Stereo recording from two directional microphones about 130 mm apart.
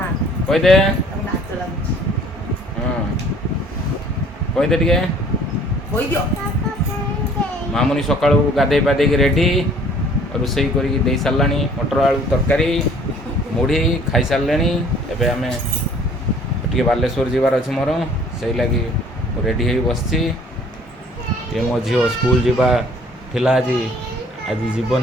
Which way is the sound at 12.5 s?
5° left (ahead or behind).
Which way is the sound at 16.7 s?
Centre (ahead or behind).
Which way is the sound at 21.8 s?
Centre (ahead or behind).